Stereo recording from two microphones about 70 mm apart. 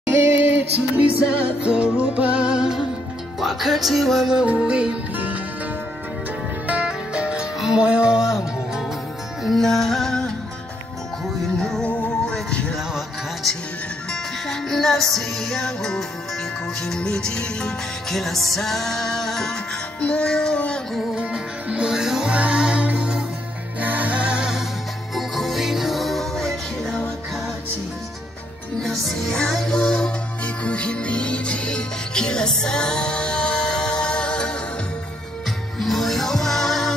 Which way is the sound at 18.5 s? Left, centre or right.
Centre.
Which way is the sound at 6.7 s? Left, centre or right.
Centre.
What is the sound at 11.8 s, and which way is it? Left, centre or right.
Music, centre.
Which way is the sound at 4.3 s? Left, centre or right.
Centre.